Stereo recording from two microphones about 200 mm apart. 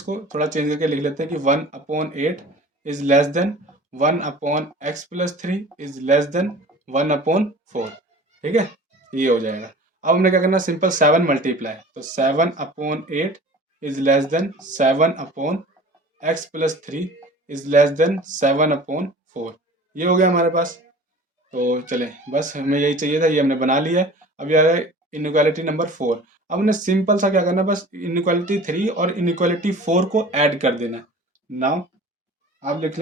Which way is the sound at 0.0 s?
40° right (ahead or behind).